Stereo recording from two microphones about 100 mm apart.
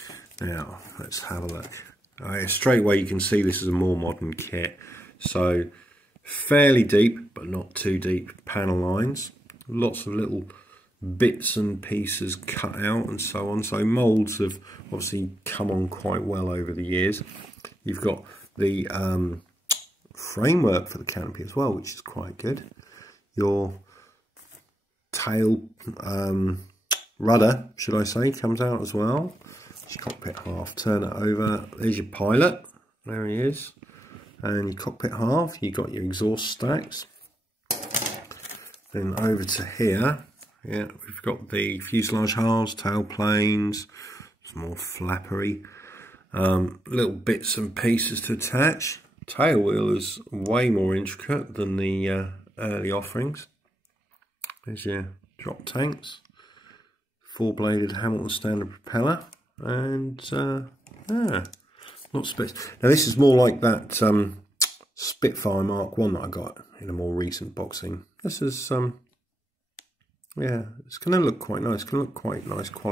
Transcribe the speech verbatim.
Now, let's have a look. Right, straight away you can see this is a more modern kit. So, fairly deep, but not too deep panel lines. Lots of little bits and pieces cut out and so on. So moulds have obviously come on quite well over the years. You've got the um, framework for the canopy as well, which is quite good. Your tail um, rudder, should I say, comes out as well. Your cockpit half, turn it over. There's your pilot, there he is. And your cockpit half, you've got your exhaust stacks. Then over to here, yeah, we've got the fuselage halves, tail planes, some more flappery, um, little bits and pieces to attach. Tail wheel is way more intricate than the uh, early offerings. There's your drop tanks, four-bladed Hamilton standard propeller, and uh, yeah, lots of bits. Now this is more like that um, Spitfire Mark one that I got in a more recent boxing. This is um, yeah, it's going to look quite nice. It's going to look quite nice quality.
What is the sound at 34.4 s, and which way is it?
Speech, 35° left (ahead or behind).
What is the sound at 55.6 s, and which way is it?
Speech, 50° left (ahead or behind).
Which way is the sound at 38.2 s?
30° left (ahead or behind).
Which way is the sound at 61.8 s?
55° left (ahead or behind).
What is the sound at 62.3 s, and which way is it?
Speech, 35° left (ahead or behind).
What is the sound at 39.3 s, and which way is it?
Speech, 45° left (ahead or behind).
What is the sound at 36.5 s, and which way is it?
Speech, 45° left (ahead or behind).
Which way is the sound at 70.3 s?
35° left (ahead or behind).